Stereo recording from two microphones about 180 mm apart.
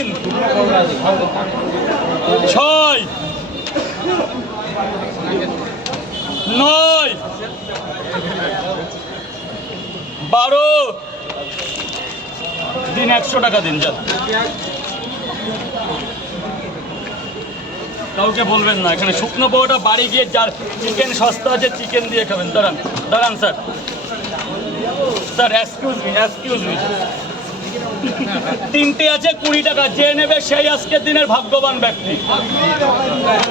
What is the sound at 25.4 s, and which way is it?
A man's voice, 5° left (ahead or behind).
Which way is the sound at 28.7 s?
Centre (ahead or behind).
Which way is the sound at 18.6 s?
10° left (ahead or behind).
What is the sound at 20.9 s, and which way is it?
A man's voice, 10° left (ahead or behind).